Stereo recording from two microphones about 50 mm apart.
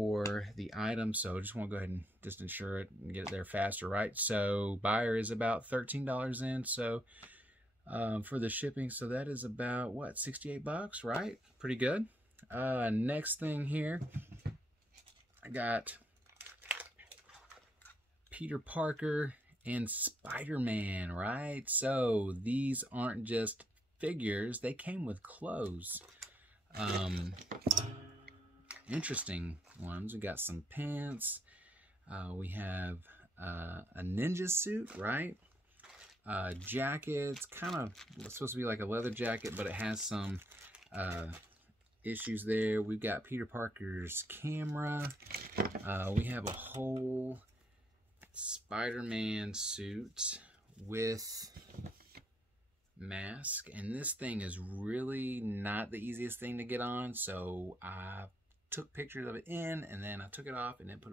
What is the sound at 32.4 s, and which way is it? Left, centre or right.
Speech, right.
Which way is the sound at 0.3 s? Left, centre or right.
Centre.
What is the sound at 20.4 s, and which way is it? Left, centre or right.
Speech, right.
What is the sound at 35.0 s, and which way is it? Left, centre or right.
Speech, right.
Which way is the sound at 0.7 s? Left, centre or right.
Centre.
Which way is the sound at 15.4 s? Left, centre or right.
Right.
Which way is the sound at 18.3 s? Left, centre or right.
Right.